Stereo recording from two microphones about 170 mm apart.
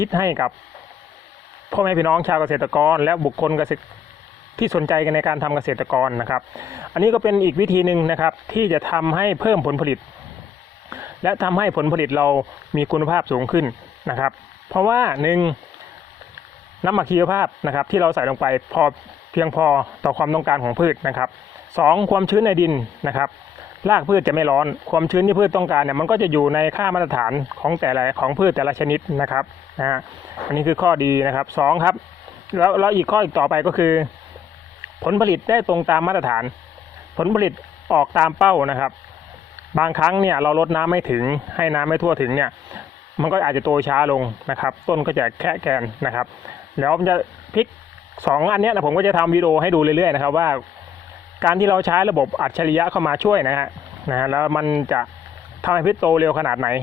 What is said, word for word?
คิดให้กับพ่อแม่พี่น้องชาวเกษตรกรและบุคคลเกษตรที่สนใจกันในการทำเกษตรกรนะครับอันนี้ก็เป็นอีกวิธีหนึ่งนะครับที่จะทำให้เพิ่มผลผลิตและทำให้ผลผลิตเรามีคุณภาพสูงขึ้นนะครับเพราะว่าหนึ่งน้ำหมักชีวภาพนะครับที่เราใส่ลงไปพอเพียงพอต่อความต้องการของพืชนะครับสองความชื้นในดินนะครับรากพืชจะไม่ร้อนความชื้นที่พืชต้องการเนี่ยมันก็จะอยู่ในค่ามาตรฐานของแต่ละของพืชแต่ละชนิดนะครับนะฮะอันนี้คือข้อดีนะครับสองครับแล้วแล้วอีกข้ออีกต่อไปก็คือผลผลิตได้ตรงตามมาตรฐานผลผลิตออกตามเป้านะครับบางครั้งเนี่ยเราลดน้ำไม่ถึงให้น้ำไม่ทั่วถึงเนี่ยมันก็อาจจะโตช้าลงนะครับต้นก็จะแค่แกนนะครับแล้วผมจะพลิกสองอันนี้นะผมก็จะทำวิดีโอให้ดูเรื่อยๆนะครับว่าการที่เราใช้ระบบอัจฉริยะเข้ามาช่วยนะฮะนะฮะแล้วมันจะทำให้พืชโตเร็วขนาดไหน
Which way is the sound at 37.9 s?
15° right (ahead or behind).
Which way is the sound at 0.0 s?
15° right (ahead or behind).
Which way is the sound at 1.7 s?
15° right (ahead or behind).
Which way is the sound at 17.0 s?
15° right (ahead or behind).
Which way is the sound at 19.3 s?
15° right (ahead or behind).